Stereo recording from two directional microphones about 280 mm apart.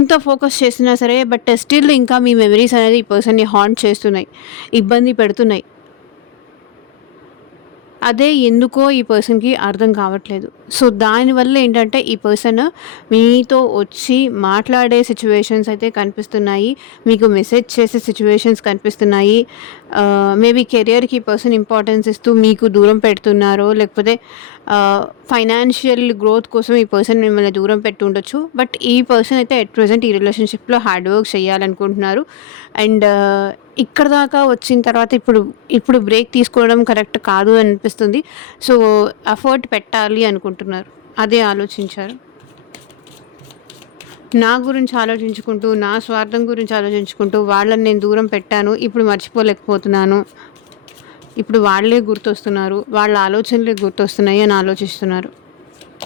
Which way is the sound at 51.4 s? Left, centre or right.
Left.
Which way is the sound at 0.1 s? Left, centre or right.
Left.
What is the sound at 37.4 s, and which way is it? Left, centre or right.
Speech, left.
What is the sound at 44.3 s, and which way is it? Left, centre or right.
Speech, left.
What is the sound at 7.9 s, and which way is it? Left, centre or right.
Speech, left.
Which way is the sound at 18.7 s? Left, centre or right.
Left.